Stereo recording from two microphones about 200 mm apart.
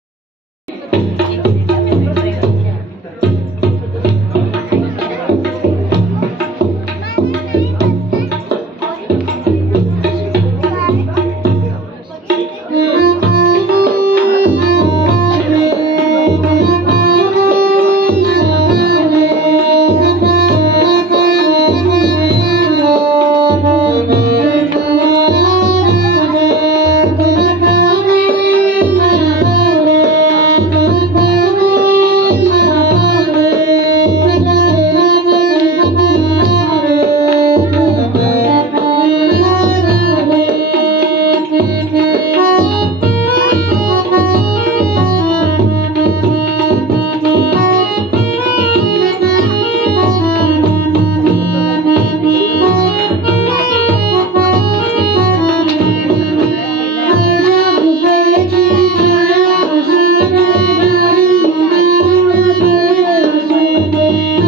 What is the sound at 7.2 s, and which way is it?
Music, 55° right (ahead or behind).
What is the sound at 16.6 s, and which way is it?
Music, 50° right (ahead or behind).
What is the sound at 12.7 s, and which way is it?
Music, 55° right (ahead or behind).